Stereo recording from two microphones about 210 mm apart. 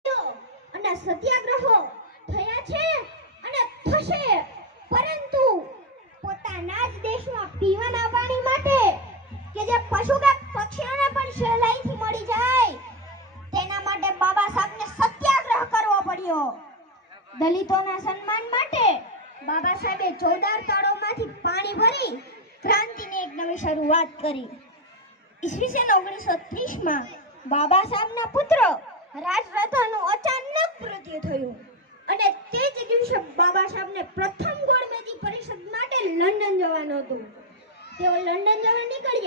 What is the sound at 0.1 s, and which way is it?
Children playing, 55° right (ahead or behind).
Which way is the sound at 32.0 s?
45° right (ahead or behind).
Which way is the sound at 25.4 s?
35° left (ahead or behind).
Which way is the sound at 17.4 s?
20° left (ahead or behind).